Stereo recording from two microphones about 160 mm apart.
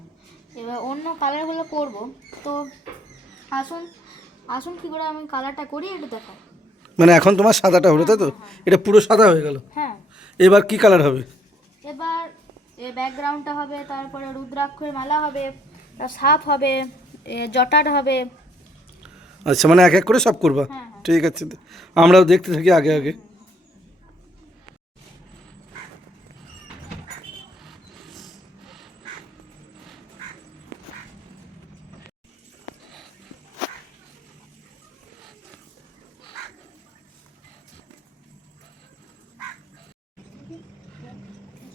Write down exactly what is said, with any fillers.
এবার অন্য কালারগুলো করব, তো আসুন আসুন কি করে আমি কালারটা করি একটু দেখাই। মানে এখন তোমার সাদাটা হলো তাই তো? এটা পুরো সাদা হয়ে গেল। হ্যাঁ, এবার কি কালার হবে? এবার এই ব্যাকগ্রাউন্ডটা হবে, তারপরে রুদ্রাক্ষের মালা হবে, সাপ হবে, জটার হবে। আচ্ছা, মানে এক এক করে সব করবা? হ্যাঁ, ঠিক আছে, আমরাও দেখতে থাকি আগে আগে।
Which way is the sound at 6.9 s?
Centre (ahead or behind).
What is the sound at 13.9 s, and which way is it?
Speech, 15° left (ahead or behind).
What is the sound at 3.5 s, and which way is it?
Speech, 30° left (ahead or behind).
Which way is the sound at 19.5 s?
Centre (ahead or behind).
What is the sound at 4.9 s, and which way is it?
A woman's voice, 30° left (ahead or behind).